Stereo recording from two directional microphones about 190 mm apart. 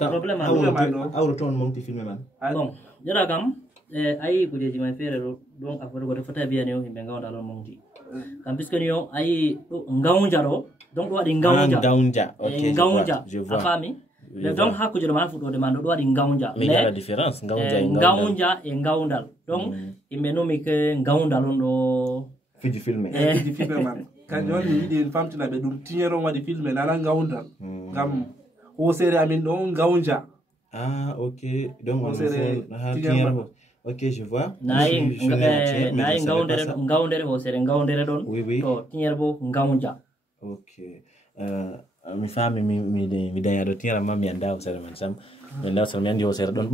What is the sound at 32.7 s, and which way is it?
Speech, 35° left (ahead or behind).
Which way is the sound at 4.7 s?
10° left (ahead or behind).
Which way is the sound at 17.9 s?
10° left (ahead or behind).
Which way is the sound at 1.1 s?
35° left (ahead or behind).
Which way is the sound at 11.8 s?
40° left (ahead or behind).